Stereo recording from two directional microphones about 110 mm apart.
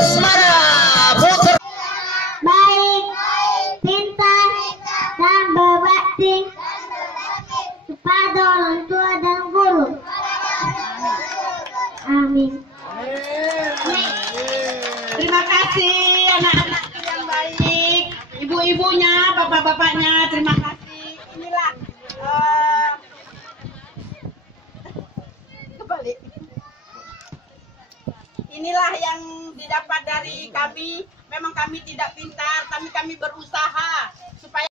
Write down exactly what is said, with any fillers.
Asmara putra baik, pintar dan berbakti kepada orang tua dan guru. Amin. Terima kasih anak-anak yang baik, ibu-ibunya, bapak-bapaknya, terima kasih. Inilah uh, kembali. Inilah yang didapat dari kami. Memang kami tidak pintar, tapi kami berusaha supaya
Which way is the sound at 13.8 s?
25° right (ahead or behind).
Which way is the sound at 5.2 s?
30° right (ahead or behind).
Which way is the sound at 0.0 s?
30° left (ahead or behind).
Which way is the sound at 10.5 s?
20° left (ahead or behind).